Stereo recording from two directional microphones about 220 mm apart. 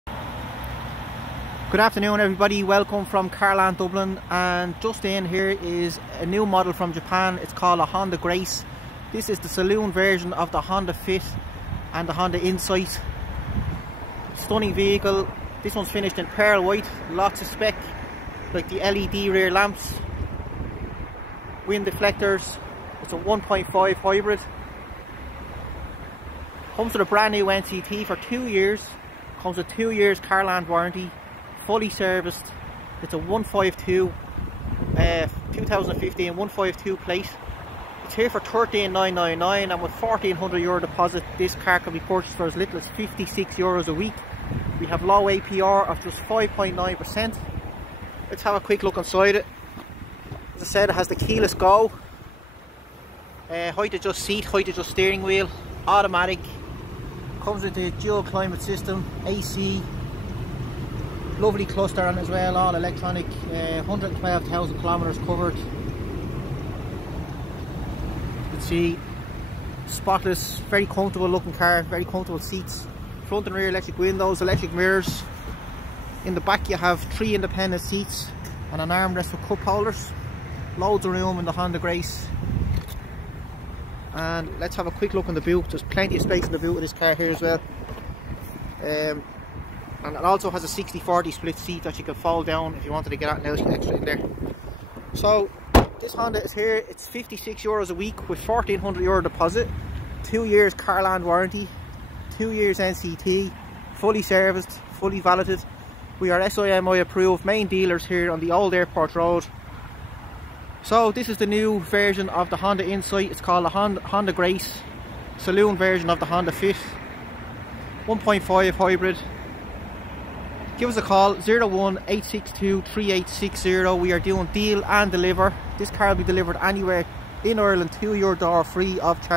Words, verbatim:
Good afternoon everybody, welcome from Carland Dublin, and just in here is a new model from Japan. It's called a Honda Grace. This is the saloon version of the Honda Fit and the Honda Insight. Stunning vehicle. This one's finished in pearl white, lots of spec, like the L E D rear lamps, wind deflectors. It's a one point five hybrid. Comes with a brand new N C T for two years. Comes with two years Carland warranty. Fully serviced. It's a one fifty-two uh, two thousand fifteen one fifty-two plate. It's here for thirteen thousand nine hundred ninety-nine, and with fourteen hundred euro deposit this car can be purchased for as little as fifty-six euros a week. We have low A P R of just five point nine percent. Let's have a quick look inside it. As I said, it has the keyless go, uh, height adjust seat, height adjust steering wheel, automatic. Comes with the dual climate system, A C. Lovely cluster on as well, all electronic, uh, one hundred twelve thousand kilometers covered. You can see spotless, very comfortable looking car, very comfortable seats. Front and rear electric windows, electric mirrors. In the back you have three independent seats and an armrest with cup holders. Loads of room in the Honda Grace. And let's have a quick look in the boot. There's plenty of space in the boot of this car here as well. Um, And it also has a sixty forty split seat that you can fold down if you wanted to get out and out extra in there. So this Honda is here. It's fifty-six euros a week with fourteen hundred euro deposit, two years Carland warranty, two years N C T, fully serviced, fully validated. We are S I M I approved, main dealers here on the old airport road. So this is the new version of the Honda Insight. It's called the Honda, Honda Grace, saloon version of the Honda Fit, one point five hybrid. Give us a call, zero one eight six two three eight six zero. We are doing deal and deliver. This car will be delivered anywhere in Ireland to your door free of charge.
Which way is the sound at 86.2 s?
15° left (ahead or behind).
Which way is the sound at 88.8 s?
15° left (ahead or behind).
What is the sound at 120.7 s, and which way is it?
Speech, centre (ahead or behind).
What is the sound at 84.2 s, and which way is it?
Speech, 5° left (ahead or behind).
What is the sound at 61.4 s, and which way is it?
Speech, 15° right (ahead or behind).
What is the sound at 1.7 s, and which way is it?
Speech, 10° right (ahead or behind).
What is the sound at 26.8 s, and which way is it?
Speech, 5° right (ahead or behind).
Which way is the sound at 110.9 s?
5° left (ahead or behind).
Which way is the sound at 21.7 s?
5° right (ahead or behind).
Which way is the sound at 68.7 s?
5° left (ahead or behind).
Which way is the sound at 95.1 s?
30° left (ahead or behind).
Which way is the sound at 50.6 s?
10° left (ahead or behind).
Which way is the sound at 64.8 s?
20° right (ahead or behind).